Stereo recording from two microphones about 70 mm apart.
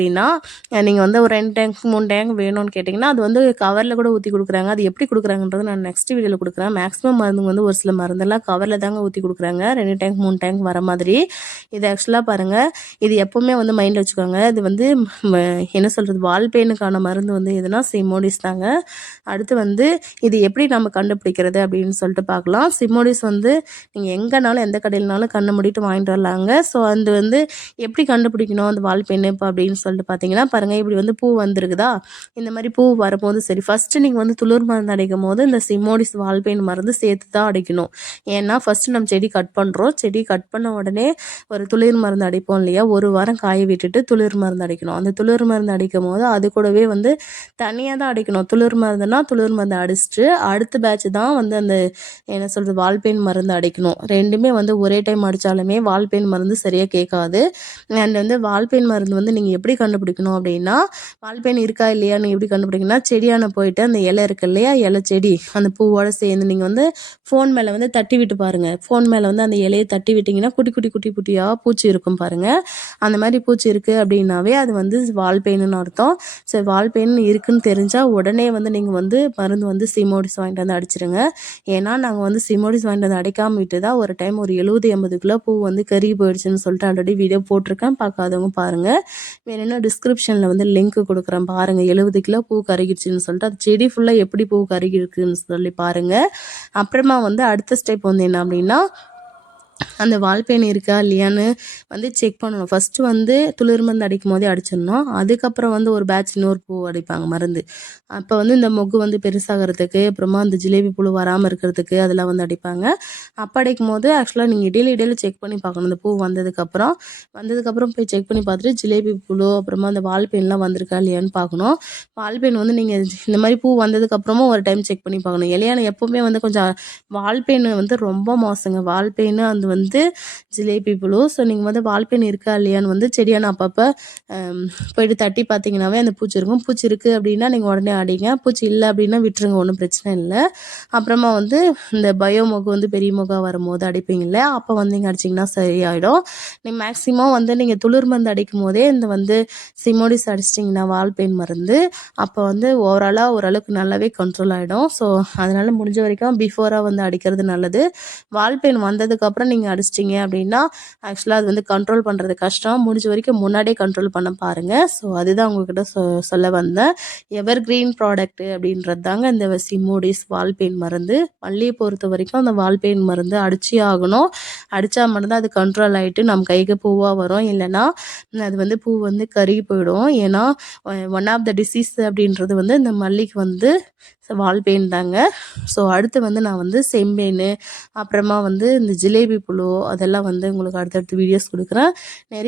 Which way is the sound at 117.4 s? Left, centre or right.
Right.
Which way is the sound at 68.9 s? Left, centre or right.
Right.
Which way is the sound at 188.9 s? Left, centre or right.
Right.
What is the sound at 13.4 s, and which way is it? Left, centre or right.
Speech, centre.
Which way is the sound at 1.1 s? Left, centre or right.
Right.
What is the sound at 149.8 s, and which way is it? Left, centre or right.
Speech, right.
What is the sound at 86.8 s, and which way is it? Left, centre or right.
Speech, right.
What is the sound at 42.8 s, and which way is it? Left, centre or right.
A woman's voice, right.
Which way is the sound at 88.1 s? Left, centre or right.
Right.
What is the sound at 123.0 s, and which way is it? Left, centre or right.
Speech, centre.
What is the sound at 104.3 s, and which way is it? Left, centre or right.
Speech, right.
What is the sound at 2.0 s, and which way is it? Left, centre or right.
Speech, centre.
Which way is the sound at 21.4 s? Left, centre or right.
Right.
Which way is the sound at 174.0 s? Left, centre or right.
Centre.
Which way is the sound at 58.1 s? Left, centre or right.
Right.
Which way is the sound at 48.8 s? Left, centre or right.
Right.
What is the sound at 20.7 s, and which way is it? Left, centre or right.
Speech, centre.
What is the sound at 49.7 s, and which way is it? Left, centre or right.
Speech, right.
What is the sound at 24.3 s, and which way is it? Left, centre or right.
Speech, right.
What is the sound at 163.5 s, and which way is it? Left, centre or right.
Speech, right.